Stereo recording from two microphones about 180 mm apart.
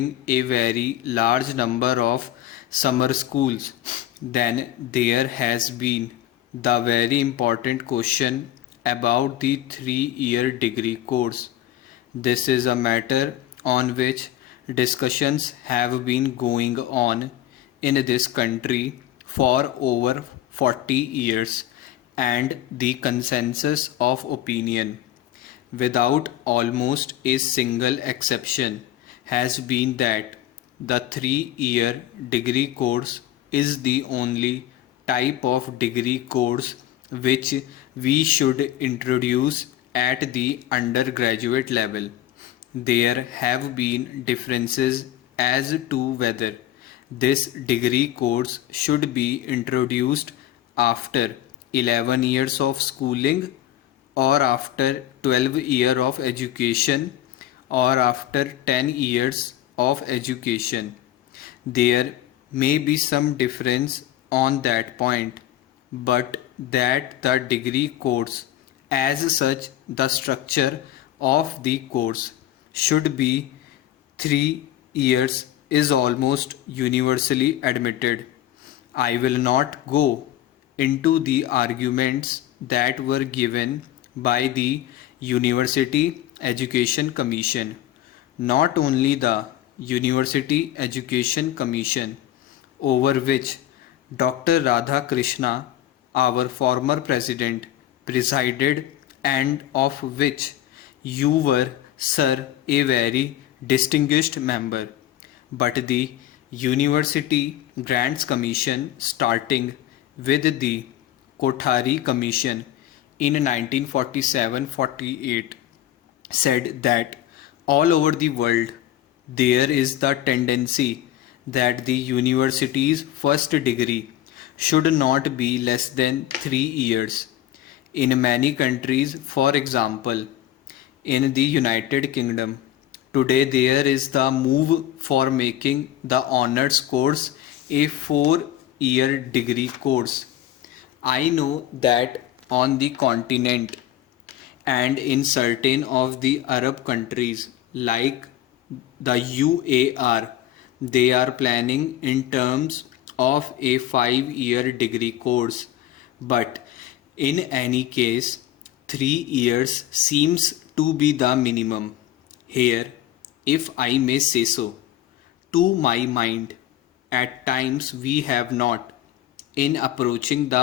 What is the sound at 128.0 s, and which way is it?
Speech, 50° left (ahead or behind).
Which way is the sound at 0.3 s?
55° left (ahead or behind).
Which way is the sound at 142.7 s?
70° left (ahead or behind).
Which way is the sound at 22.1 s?
50° left (ahead or behind).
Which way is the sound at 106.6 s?
45° left (ahead or behind).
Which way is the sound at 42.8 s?
55° left (ahead or behind).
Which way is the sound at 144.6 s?
60° left (ahead or behind).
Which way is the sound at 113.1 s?
45° left (ahead or behind).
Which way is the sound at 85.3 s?
55° left (ahead or behind).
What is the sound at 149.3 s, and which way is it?
Speech, 50° left (ahead or behind).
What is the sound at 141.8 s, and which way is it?
Speech, 25° left (ahead or behind).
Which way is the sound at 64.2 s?
55° left (ahead or behind).